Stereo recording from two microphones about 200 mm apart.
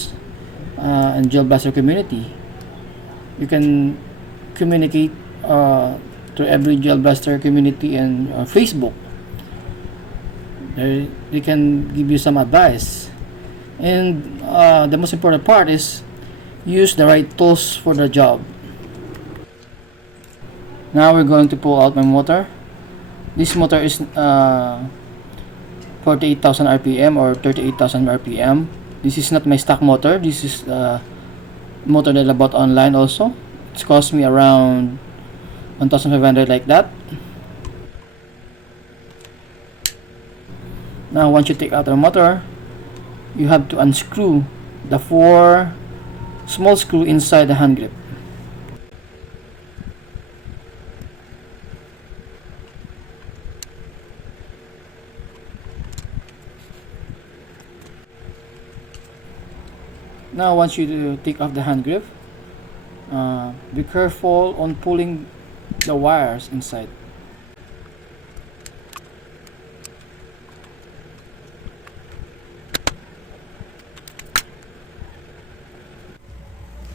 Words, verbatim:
uh, Angel Blaster community. You can communicate uh, to every Gel Blaster community and uh, Facebook. They, they can give you some advice. And uh, the most important part is use the right tools for the job. Now we're going to pull out my motor. This motor is uh, forty-eight thousand R P M or thirty-eight thousand R P M. This is not my stock motor. This is a motor that I bought online also. It's cost me around one thousand five hundred like that. Now once you take out the motor, you have to unscrew the four small screw inside the hand grip. Now once you take off the hand grip, uh, be careful on pulling the wires inside.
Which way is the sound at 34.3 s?
25° right (ahead or behind).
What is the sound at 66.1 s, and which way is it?
Speech, 20° right (ahead or behind).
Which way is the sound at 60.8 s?
40° left (ahead or behind).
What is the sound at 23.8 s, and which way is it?
Speech, 20° right (ahead or behind).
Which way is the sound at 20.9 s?
20° right (ahead or behind).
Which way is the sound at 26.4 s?
20° right (ahead or behind).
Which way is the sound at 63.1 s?
25° right (ahead or behind).